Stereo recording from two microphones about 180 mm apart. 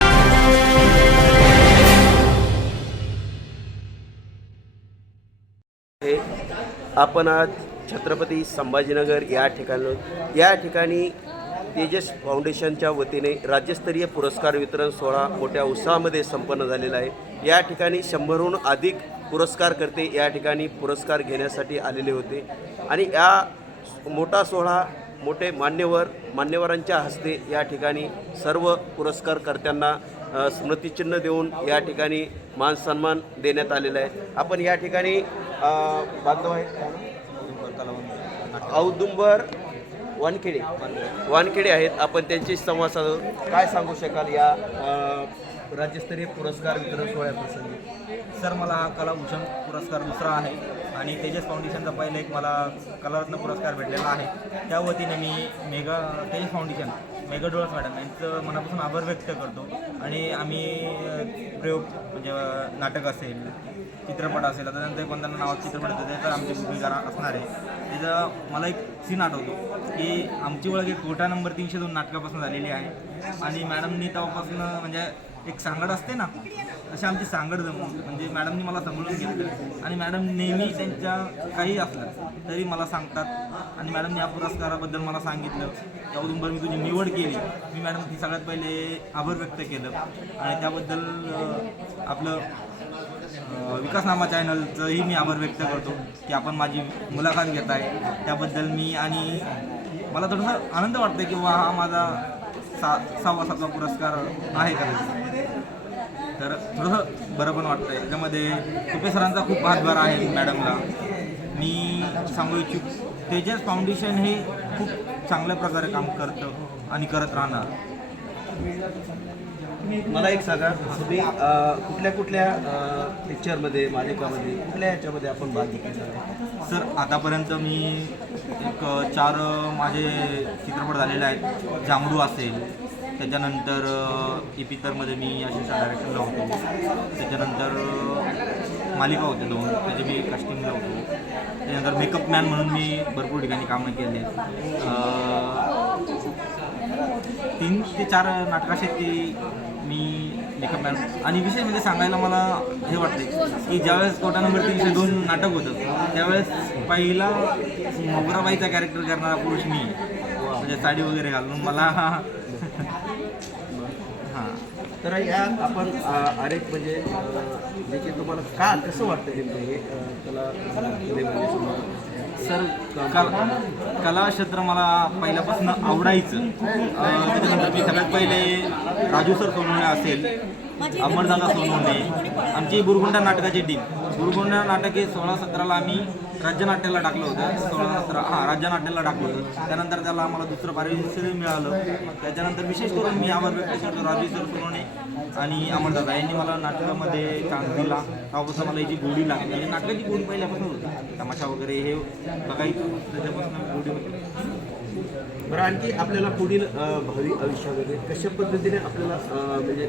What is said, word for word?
आपण आज छत्रपती संभाजीनगर या ठिकाणी या ठिकाणी तेजस फाउंडेशनच्या वतीने राज्यस्तरीय पुरस्कार वितरण सोहळा मोठ्या उत्साहामध्ये संपन्न झालेला आहे। या ठिकाणी शंभरहून अधिक पुरस्कारकर्ते या ठिकाणी पुरस्कार घेण्यासाठी आलेले होते आणि या मोठा सोहळा मोठे मान्यवर मान्यवरांच्या हस्ते या ठिकाणी सर्व पुरस्कारकर्त्यांना स्मृतिचिन्ह देऊन या ठिकाणी मान सन्मान देण्यात आलेला आहे। आपण या ठिकाणी बांधव आहे औदुंबर वानखेडे वानखेडे आहेत, आपण त्यांची संवाद साधून काय सांगू शकाल या राज्यस्तरीय पुरस्कार वितरण सोहळ्याप्रसंगी? सर, मला कलाभूषण पुरस्कार दुसरा आहे आणि तेजस फाउंडेशनचा पहिला एक मला कलारत्न पुरस्कार भेटलेला आहे। त्या वतीने मी मेगा तेजस फाउंडेशन मेगा डोळस मॅडम यांचं मनापासून आभार व्यक्त करतो आणि आम्ही प्रयोग म्हणजे नाटक असेल, चित्रपट असेल, आता त्यांचं कोणत्या नावाचं चित्रपट होतं त्याचा आमची भूमिका असणार आहे। त्याचा मला एक सीन आठवतो की आमची ओळख एक कोटा नंबर तीनशे दोन नाटकापासून झालेली आहे आणि मॅडमनी तेव्हापासून म्हणजे एक सांगड असते ना, अशी आमची सांगड जमून म्हणजे मॅडमनी मला सांभाळून घेतलं आणि मॅडम नेहमी त्यांच्या काही असलं तरी मला सांगतात आणि मॅडमनी या पुरस्काराबद्दल मला सांगितलं की औदुंबर मी तुझी निवड केली। मी मॅडम ती सगळ्यात पहिले आभार व्यक्त केलं आणि त्याबद्दल आपलं विकास नामा चॅनलचंही मी आभार व्यक्त करतो की आपण माझी मुलाखत घेत आहे त्याबद्दल मी, आणि मला थोडंसं आनंद वाटतं की वा हा माझा सा सहावा सातवा पुरस्कार आहे करायचा, तर थोडंसं बरं पण वाटतं आहे। याच्यामध्ये तुपे सरांचा खूप हातभार आहे मॅडमला। मी सांगू इच्छुक तेजस फाउंडेशन हे खूप चांगल्या प्रकारे काम करतं आणि करत राहणार। मला एक सांगा, तुम्ही कुठल्या कुठल्या पिक्चरमध्ये मालिकामध्ये कुठल्या ह्याच्यामध्ये आपण भाग घेतला? सर, आतापर्यंत मी एक चार माझे चित्रपट झालेले आहेत। जांभळू असेल, त्याच्यानंतर इपितरमध्ये मी असिस्टंट डायरेक्टरला होतो, त्याच्यानंतर मालिका होते दोन त्याचे मी कास्टिंगला होतो, त्याच्यानंतर मेकअप मॅन म्हणून मी भरपूर ठिकाणी कामं केले। तीन ते चार नाटकाशी मी मेकअप मॅन, आणि विशेष म्हणजे सांगायला मला हे वाटते की ज्यावेळेस कोटा नंबर तीनशे दोन नाटक होतं त्यावेळेस पहिला मोगराबाईचा कॅरेक्टर करणारा पुरुष मी, म्हणजे साडी वगैरे घालून मला हां। तर या आपण अनेक म्हणजे जे की तुम्हाला का कसं वाटतं नेमकं हे कला? सर, कला कला क्षेत्र मला पहिल्यापासून आवडायचं। त्याच्यानंतर मी सगळ्यात पहिले राजू सर सोनवणे असेल, अमरदादा सोनवणे, आमची बुरगुंडा नाटकाची टीम, बुरगुंडा नाटक हे सोळा सतराला आम्ही राज्यनाट्याला टाकलं होतं, सोळा सतरा हां राज्यनाट्याला टाकलं होतं। त्यानंतर त्याला आम्हाला दुसरं पारितोषिक मिळालं। त्याच्यानंतर विशेष करून मी आभार व्यक्त करतो राजू सर सोनवणे आणि अमरदादा यांनी मला नाटकामध्ये चान्स दिला, तेव्हापासून मला याची गोडी लागली, म्हणजे नाटकाची गोडी पहिल्यापासून होती, तमाशा वगैरे हे बघायचं त्याच्यापासून गोडी होती। बरं, आणखी आपल्याला पुढील भावी आयुष्यामध्ये कशा पद्धतीने आपल्याला म्हणजे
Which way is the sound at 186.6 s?
10° left (ahead or behind).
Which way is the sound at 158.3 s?
10° left (ahead or behind).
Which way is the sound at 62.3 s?
10° left (ahead or behind).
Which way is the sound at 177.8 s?
5° left (ahead or behind).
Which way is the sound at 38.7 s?
5° right (ahead or behind).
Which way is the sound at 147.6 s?
10° left (ahead or behind).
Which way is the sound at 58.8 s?
10° left (ahead or behind).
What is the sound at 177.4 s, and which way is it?
Speech, 30° left (ahead or behind).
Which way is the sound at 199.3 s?
10° left (ahead or behind).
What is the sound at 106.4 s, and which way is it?
A man's voice, 15° left (ahead or behind).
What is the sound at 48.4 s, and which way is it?
A man's voice, 15° left (ahead or behind).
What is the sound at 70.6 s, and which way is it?
A man's voice, 10° left (ahead or behind).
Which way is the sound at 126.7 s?
15° left (ahead or behind).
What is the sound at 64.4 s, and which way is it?
A man's voice, 10° left (ahead or behind).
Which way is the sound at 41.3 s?
5° right (ahead or behind).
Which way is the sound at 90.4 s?
15° left (ahead or behind).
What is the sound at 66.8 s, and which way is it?
A man's voice, 10° left (ahead or behind).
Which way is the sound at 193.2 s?
10° left (ahead or behind).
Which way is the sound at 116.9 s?
15° left (ahead or behind).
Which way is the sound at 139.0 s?
10° left (ahead or behind).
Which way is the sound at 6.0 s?
Centre (ahead or behind).